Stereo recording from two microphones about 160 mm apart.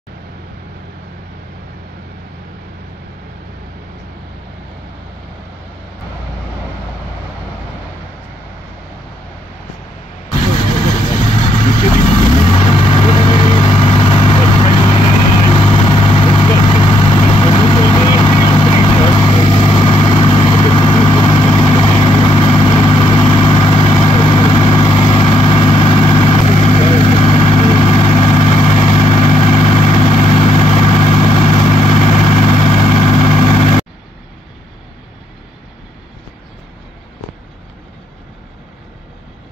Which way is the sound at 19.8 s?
30° left (ahead or behind).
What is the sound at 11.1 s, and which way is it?
Vehicle, 35° left (ahead or behind).